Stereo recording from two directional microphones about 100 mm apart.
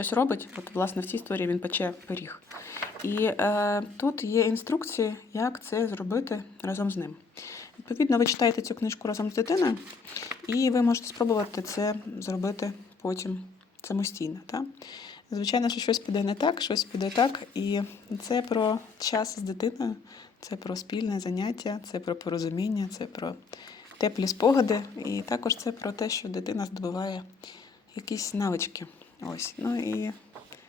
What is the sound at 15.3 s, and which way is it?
Speech, 40° left (ahead or behind).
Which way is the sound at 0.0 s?
20° left (ahead or behind).